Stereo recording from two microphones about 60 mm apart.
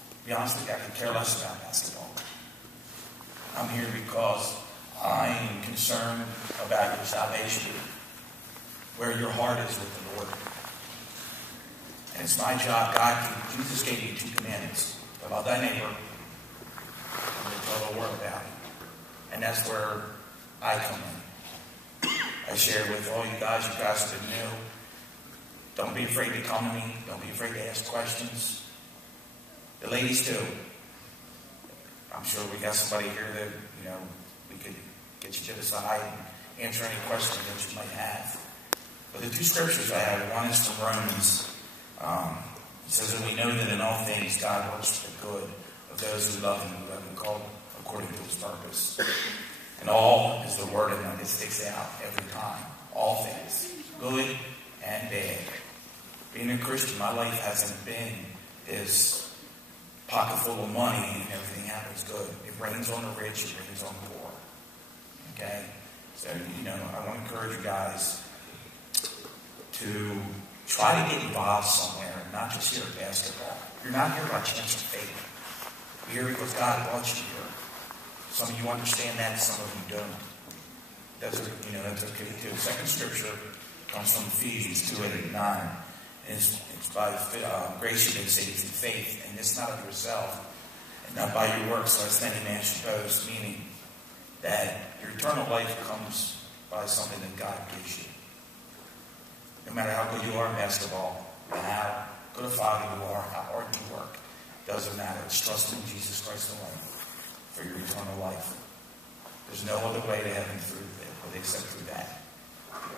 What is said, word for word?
To be honest with you, I could care less about basketball. I'm here because I am concerned about your salvation, where your heart is with the Lord. And it's my job. God, Jesus gave you two commandments. Love thy neighbor and tell the world about it. And that's where I come in. I share with all you guys, you guys that know, don't be afraid to come to me. Don't be afraid to ask questions. The ladies too. I'm sure we got somebody here that, you know, we could get you to the side and answer any questions that you might have. But the two scriptures I have, one is from Romans. Um, it says that we know that in all things God works for the good of those who love him, who have been called according to his purpose. And all is the word in them that sticks out every time. All things, good and bad. Being a Christian, my life hasn't been this pocket full of money and everything happens good. It rains on the rich, it rains on the poor. Okay? So, you know, I want to encourage you guys to try to get involved somewhere, not just here at basketball. You're not here by chance of fate. You're here because God brought you here. Some of you understand that, some of you don't. That's, you know, that's okay too. The second scripture comes from Ephesians two, eight, and nine. And it's, it's by uh, grace you've been saved through faith, and it's not of yourself, and not by your works, lest any man should boast, meaning that your eternal life comes by something that God gives you. No matter how good you are in basketball, and how good a father you are, how hard you work, doesn't matter. It's trusting in Jesus Christ alone for your eternal life. There's no other way to heaven through that, except through that.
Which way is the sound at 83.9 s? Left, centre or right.
Left.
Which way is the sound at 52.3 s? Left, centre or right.
Centre.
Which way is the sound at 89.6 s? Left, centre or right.
Centre.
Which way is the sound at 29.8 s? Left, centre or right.
Centre.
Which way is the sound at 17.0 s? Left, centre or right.
Left.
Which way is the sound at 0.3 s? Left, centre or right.
Centre.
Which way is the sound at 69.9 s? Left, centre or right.
Centre.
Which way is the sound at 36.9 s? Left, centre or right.
Centre.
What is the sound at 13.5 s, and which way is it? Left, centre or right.
Speech, centre.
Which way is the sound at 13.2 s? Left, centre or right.
Left.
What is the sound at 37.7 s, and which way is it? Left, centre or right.
A man's voice, centre.